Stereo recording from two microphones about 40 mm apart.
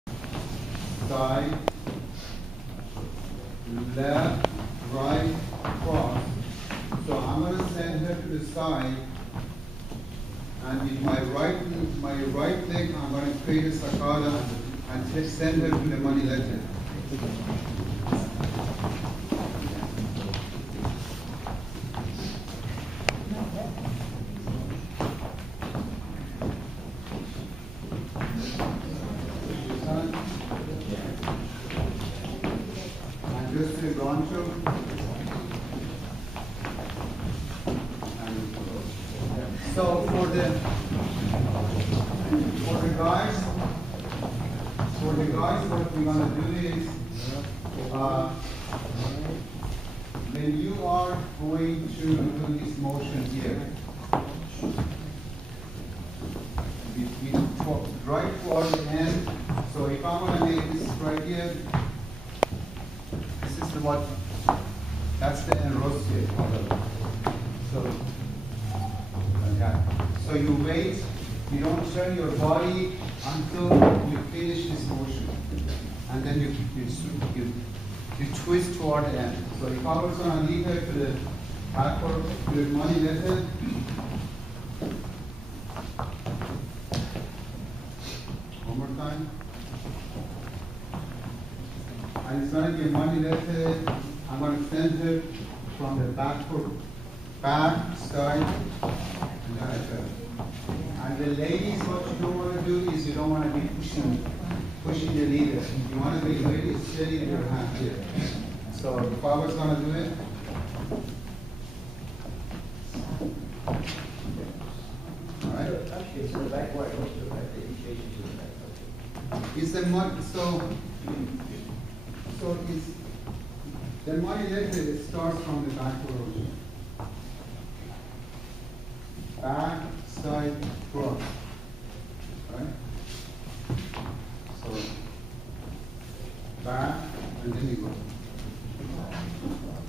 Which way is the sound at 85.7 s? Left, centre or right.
Centre.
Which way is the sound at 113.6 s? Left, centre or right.
Centre.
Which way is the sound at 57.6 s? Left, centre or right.
Centre.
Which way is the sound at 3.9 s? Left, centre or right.
Centre.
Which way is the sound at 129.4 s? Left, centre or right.
Centre.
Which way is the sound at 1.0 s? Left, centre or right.
Centre.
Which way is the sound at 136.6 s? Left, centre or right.
Centre.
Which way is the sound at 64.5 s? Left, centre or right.
Left.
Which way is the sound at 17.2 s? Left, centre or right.
Centre.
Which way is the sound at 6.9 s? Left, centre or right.
Centre.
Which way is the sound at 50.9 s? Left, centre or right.
Centre.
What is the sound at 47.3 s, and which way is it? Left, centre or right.
Speech, centre.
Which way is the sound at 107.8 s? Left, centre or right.
Centre.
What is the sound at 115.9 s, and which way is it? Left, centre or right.
Clip-clop, centre.